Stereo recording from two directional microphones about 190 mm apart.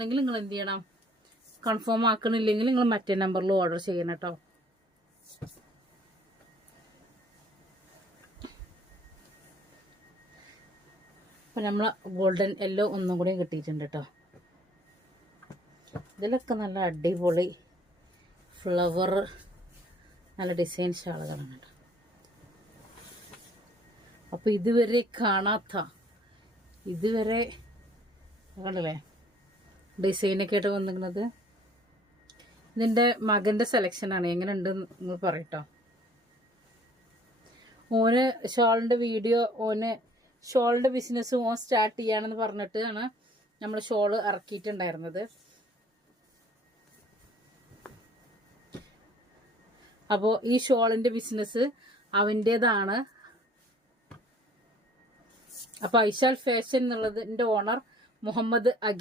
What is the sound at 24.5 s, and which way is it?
Speech, 25° right (ahead or behind).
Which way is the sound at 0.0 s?
25° right (ahead or behind).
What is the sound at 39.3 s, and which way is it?
A woman's voice, 20° right (ahead or behind).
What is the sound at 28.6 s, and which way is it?
Speech, 20° right (ahead or behind).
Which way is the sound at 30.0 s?
25° right (ahead or behind).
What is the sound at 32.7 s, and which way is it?
Speech, 25° right (ahead or behind).